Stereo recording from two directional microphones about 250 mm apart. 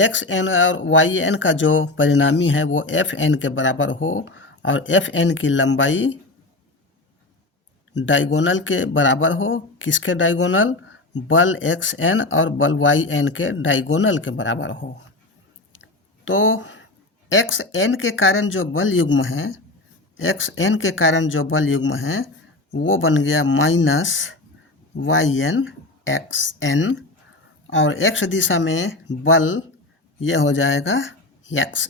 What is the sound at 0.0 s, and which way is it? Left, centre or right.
Speech, left.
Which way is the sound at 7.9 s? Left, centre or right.
Left.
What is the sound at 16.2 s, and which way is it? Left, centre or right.
Speech, left.